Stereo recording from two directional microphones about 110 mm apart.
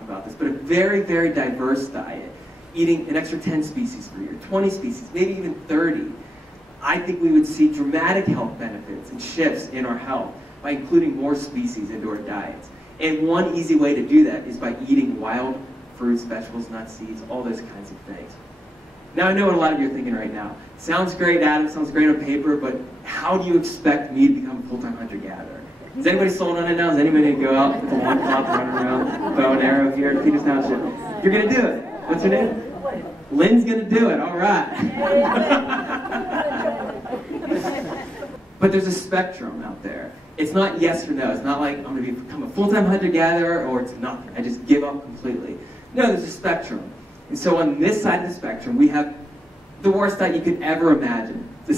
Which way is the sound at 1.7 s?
25° right (ahead or behind).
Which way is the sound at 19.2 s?
25° right (ahead or behind).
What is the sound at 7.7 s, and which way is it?
A man's voice, 25° right (ahead or behind).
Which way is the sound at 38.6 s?
25° right (ahead or behind).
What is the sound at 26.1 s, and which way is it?
A man's voice, 25° right (ahead or behind).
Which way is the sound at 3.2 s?
25° right (ahead or behind).